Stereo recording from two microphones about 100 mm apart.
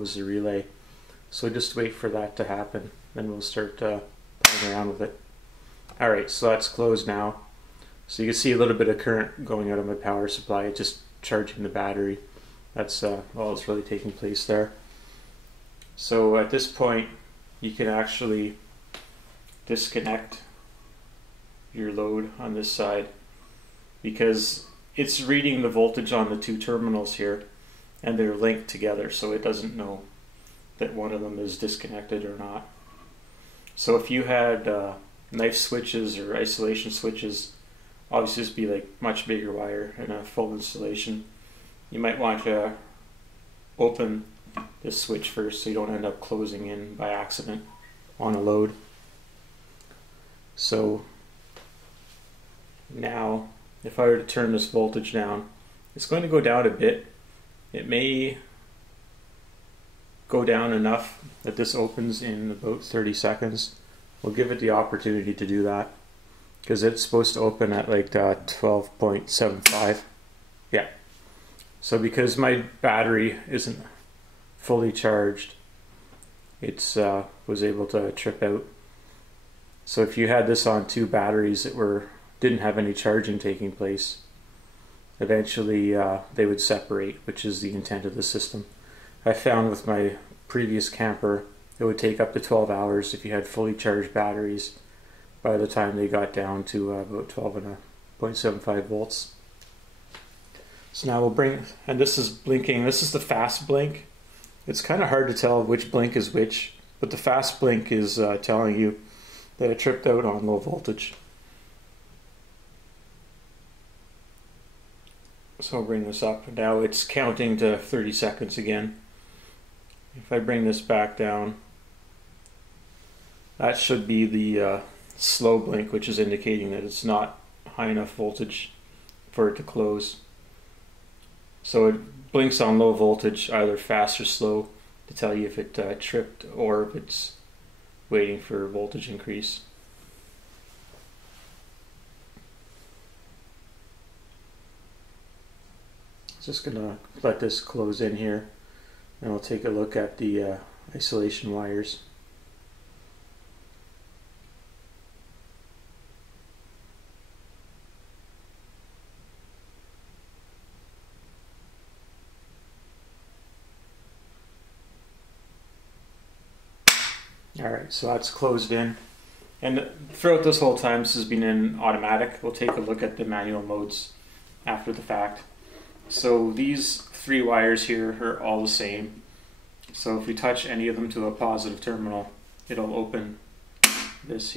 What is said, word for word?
was the relay. So just wait for that to happen, then we'll start uh, playing around with it. Alright, so that's closed now. So you can see a little bit of current going out of my power supply, just charging the battery. That's uh, all that's really taking place there. So at this point, you can actually disconnect your load on this side, because it's reading the voltage on the two terminals here, and they're linked together, so it doesn't know that one of them is disconnected or not. So if you had uh, knife switches or isolation switches, obviously this would be like much bigger wire in a full installation. You might want to open this switch first so you don't end up closing in by accident on a load. So now if I were to turn this voltage down, it's going to go down a bit. It may go down enough that this opens in about thirty seconds. We'll give it the opportunity to do that, because it's supposed to open at like uh, twelve point seven five. Yeah. So because my battery isn't fully charged, it's uh, was able to trip out. So if you had this on two batteries that were didn't have any charging taking place, eventually uh, they would separate, which is the intent of the system. I found with my previous camper it would take up to twelve hours if you had fully charged batteries by the time they got down to uh, about twelve point seven five volts. So now we'll bring, and this is blinking, this is the fast blink. It's kind of hard to tell which blink is which, but the fast blink is uh, telling you that it tripped out on low voltage. So I'll bring this up. Now it's counting to thirty seconds again. If I bring this back down, that should be the uh, slow blink, which is indicating that it's not high enough voltage for it to close. So it blinks on low voltage, either fast or slow, to tell you if it uh, tripped or if it's waiting for voltage increase. Just gonna let this close in here, and we'll take a look at the uh, isolation wires. Alright, so that's closed in, and throughout this whole time this has been in automatic. We'll take a look at the manual modes after the fact. So these three wires here are all the same. So if we touch any of them to a positive terminal, it'll open this here.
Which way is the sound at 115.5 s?
20° right (ahead or behind).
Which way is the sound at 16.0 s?
40° right (ahead or behind).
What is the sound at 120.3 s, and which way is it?
Speech, 20° right (ahead or behind).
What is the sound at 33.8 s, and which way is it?
Speech, 15° right (ahead or behind).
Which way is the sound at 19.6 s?
20° right (ahead or behind).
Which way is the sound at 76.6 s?
20° right (ahead or behind).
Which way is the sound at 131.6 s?
15° right (ahead or behind).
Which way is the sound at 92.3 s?
25° right (ahead or behind).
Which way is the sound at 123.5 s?
30° right (ahead or behind).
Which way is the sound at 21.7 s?
20° right (ahead or behind).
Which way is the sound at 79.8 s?
25° right (ahead or behind).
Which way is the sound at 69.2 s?
40° right (ahead or behind).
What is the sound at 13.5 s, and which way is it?
Speech, 25° right (ahead or behind).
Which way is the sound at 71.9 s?
20° right (ahead or behind).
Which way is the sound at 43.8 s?
20° right (ahead or behind).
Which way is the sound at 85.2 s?
25° right (ahead or behind).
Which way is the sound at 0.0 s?
5° right (ahead or behind).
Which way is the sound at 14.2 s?
40° right (ahead or behind).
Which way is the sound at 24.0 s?
25° right (ahead or behind).